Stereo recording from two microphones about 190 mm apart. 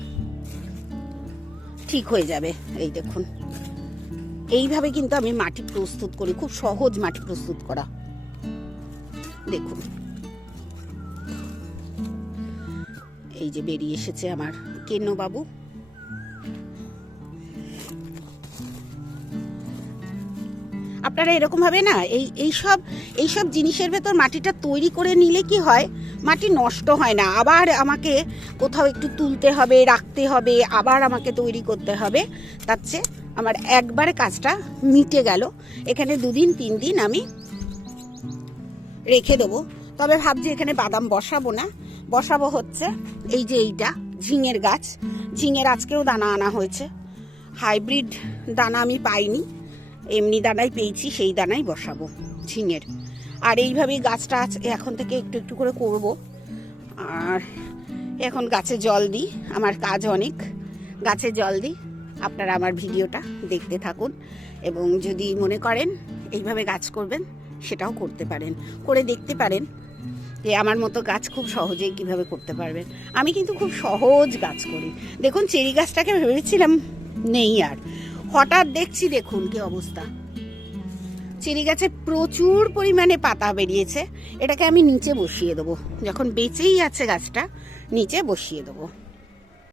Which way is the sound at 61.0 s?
5° right (ahead or behind).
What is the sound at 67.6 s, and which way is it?
Speech, 5° left (ahead or behind).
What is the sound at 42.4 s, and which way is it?
Speech, 5° right (ahead or behind).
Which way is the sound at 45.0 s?
10° right (ahead or behind).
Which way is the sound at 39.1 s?
25° left (ahead or behind).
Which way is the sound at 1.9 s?
5° right (ahead or behind).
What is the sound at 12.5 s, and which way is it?
Music, centre (ahead or behind).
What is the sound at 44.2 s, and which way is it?
Speech, 10° right (ahead or behind).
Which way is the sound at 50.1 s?
Centre (ahead or behind).